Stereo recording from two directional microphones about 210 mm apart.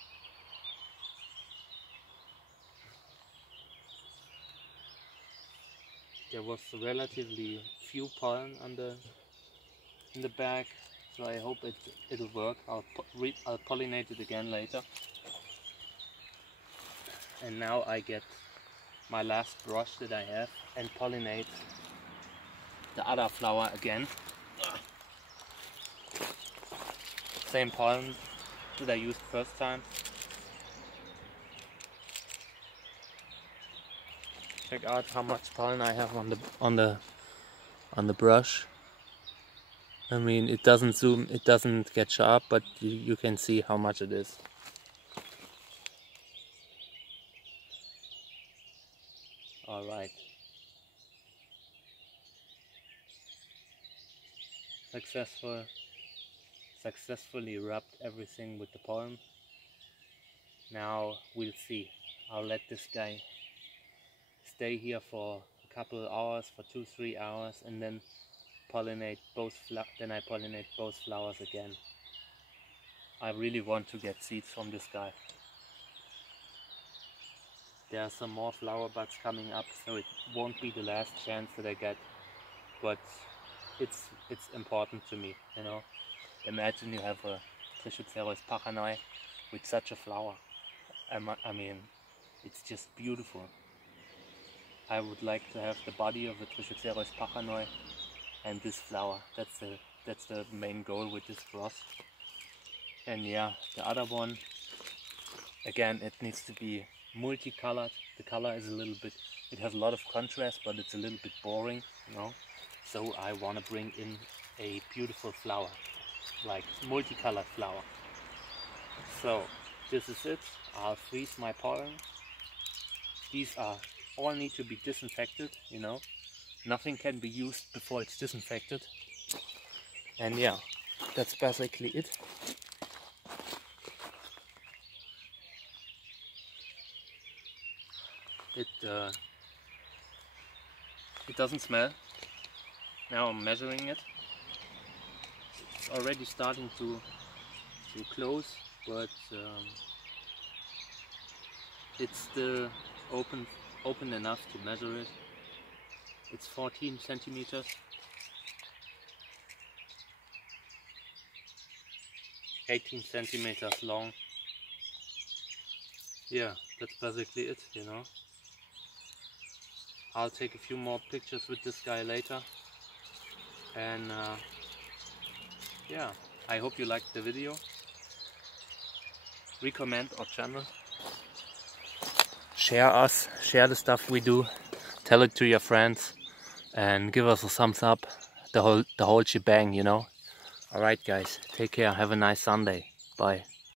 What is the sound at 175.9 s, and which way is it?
Speech, 15° left (ahead or behind).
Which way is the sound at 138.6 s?
15° left (ahead or behind).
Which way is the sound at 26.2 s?
5° right (ahead or behind).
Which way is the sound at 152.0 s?
20° left (ahead or behind).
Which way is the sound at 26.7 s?
5° right (ahead or behind).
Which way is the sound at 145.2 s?
15° left (ahead or behind).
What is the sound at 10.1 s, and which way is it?
Speech, 15° left (ahead or behind).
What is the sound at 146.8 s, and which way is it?
Speech, 15° left (ahead or behind).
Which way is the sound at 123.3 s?
10° right (ahead or behind).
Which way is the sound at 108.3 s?
10° right (ahead or behind).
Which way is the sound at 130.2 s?
10° right (ahead or behind).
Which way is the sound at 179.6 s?
10° left (ahead or behind).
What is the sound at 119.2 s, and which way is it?
Speech, 5° right (ahead or behind).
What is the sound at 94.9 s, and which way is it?
Speech, 10° right (ahead or behind).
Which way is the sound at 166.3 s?
10° left (ahead or behind).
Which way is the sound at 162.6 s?
10° left (ahead or behind).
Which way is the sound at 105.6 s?
10° right (ahead or behind).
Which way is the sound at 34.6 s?
15° right (ahead or behind).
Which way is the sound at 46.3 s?
5° left (ahead or behind).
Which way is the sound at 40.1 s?
25° right (ahead or behind).